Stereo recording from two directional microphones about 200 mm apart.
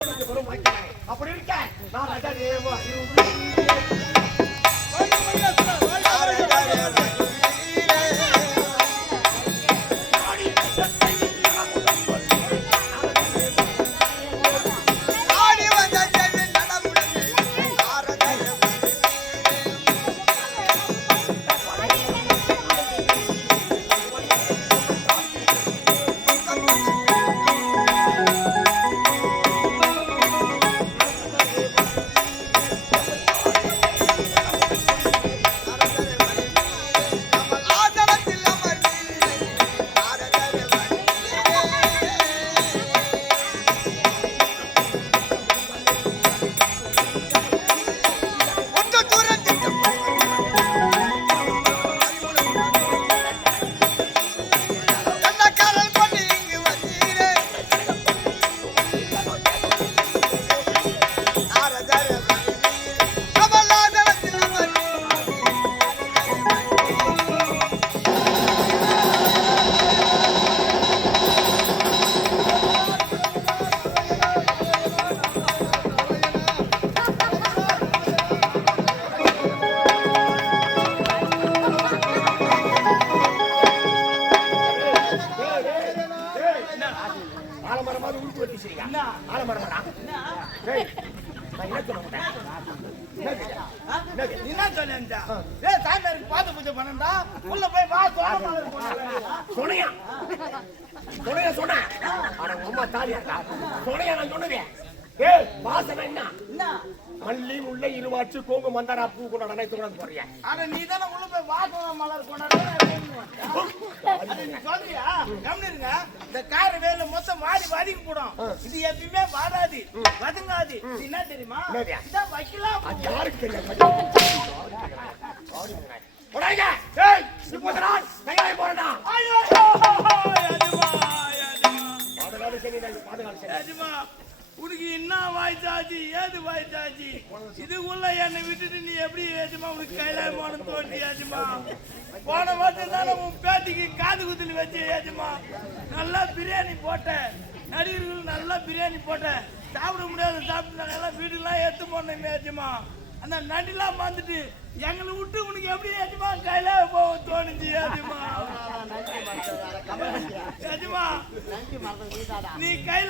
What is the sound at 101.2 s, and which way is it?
A man's voice, 10° right (ahead or behind).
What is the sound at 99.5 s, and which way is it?
A man's voice, 10° right (ahead or behind).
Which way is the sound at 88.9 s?
10° right (ahead or behind).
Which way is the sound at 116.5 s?
15° right (ahead or behind).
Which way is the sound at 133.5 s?
10° right (ahead or behind).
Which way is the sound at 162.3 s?
15° right (ahead or behind).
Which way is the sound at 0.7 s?
Centre (ahead or behind).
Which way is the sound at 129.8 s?
Centre (ahead or behind).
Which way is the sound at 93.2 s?
10° right (ahead or behind).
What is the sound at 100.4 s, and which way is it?
Speech, 5° left (ahead or behind).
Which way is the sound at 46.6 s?
Centre (ahead or behind).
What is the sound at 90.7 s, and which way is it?
Dog, 10° right (ahead or behind).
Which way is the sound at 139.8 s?
10° right (ahead or behind).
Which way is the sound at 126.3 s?
5° right (ahead or behind).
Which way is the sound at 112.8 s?
Centre (ahead or behind).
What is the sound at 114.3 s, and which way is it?
A man's voice, 15° right (ahead or behind).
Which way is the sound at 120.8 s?
10° right (ahead or behind).